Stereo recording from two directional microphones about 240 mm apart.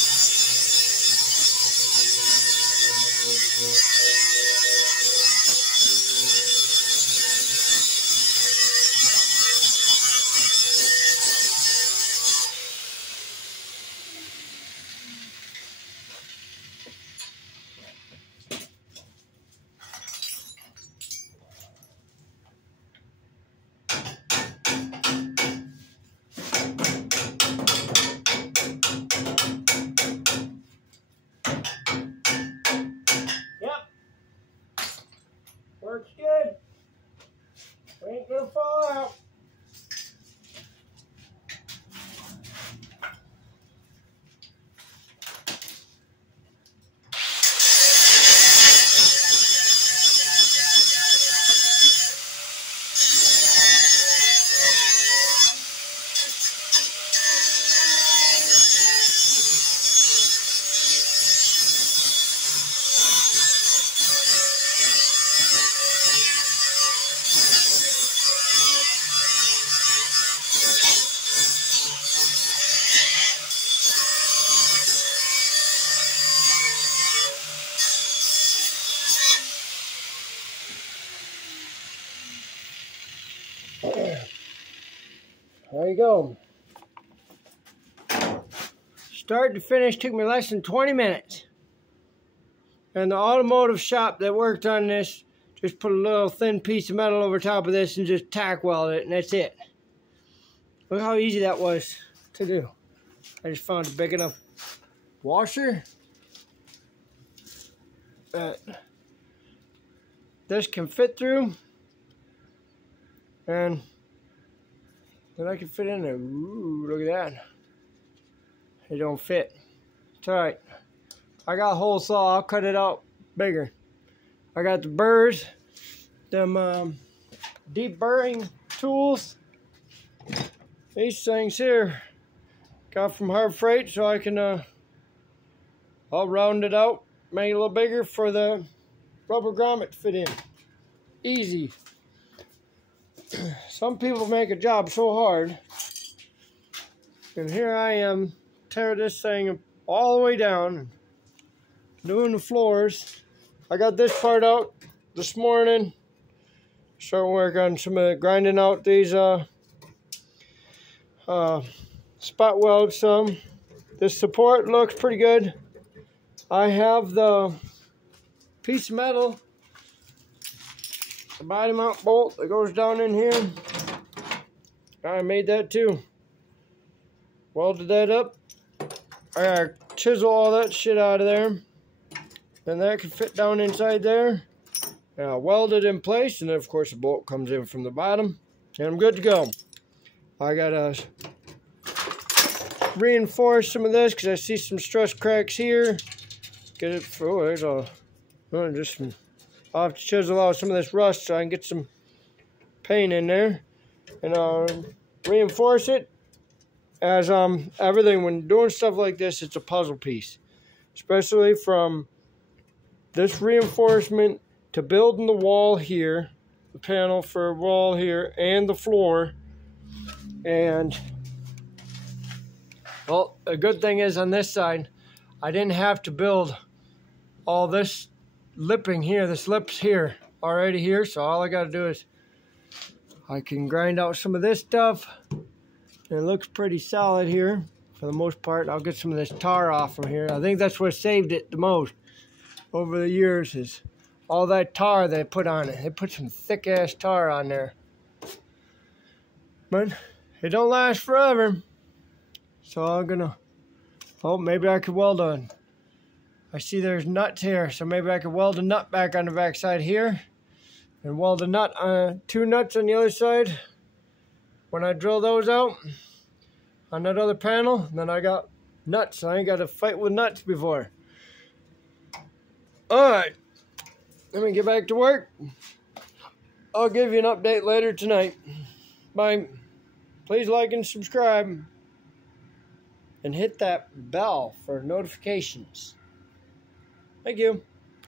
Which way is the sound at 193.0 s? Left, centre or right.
Centre.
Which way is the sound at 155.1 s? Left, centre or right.
Centre.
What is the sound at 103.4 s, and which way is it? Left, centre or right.
Speech, centre.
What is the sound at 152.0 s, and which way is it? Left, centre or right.
Speech, left.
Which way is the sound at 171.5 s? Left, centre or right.
Centre.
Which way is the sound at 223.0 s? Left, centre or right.
Centre.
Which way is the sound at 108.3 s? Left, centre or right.
Left.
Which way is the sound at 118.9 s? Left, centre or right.
Centre.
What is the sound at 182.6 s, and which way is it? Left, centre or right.
Speech, centre.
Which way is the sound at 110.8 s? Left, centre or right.
Centre.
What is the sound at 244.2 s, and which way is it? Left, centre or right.
Speech, centre.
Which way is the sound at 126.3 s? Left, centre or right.
Right.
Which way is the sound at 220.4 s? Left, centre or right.
Centre.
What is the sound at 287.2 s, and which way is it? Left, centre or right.
Speech, centre.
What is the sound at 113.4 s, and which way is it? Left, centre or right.
Speech, centre.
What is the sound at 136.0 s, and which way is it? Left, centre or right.
Speech, centre.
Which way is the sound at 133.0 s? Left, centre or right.
Centre.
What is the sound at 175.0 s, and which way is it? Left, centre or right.
Speech, centre.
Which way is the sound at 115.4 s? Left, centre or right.
Centre.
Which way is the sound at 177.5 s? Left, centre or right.
Centre.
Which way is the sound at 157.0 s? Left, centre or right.
Centre.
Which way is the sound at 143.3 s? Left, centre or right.
Left.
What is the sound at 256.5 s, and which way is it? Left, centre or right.
Speech, centre.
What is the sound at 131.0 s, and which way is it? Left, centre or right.
Speech, left.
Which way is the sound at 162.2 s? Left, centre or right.
Centre.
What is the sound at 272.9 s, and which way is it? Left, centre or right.
Speech, centre.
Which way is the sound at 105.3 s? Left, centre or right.
Left.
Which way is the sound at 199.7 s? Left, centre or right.
Centre.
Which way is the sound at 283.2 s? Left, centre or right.
Centre.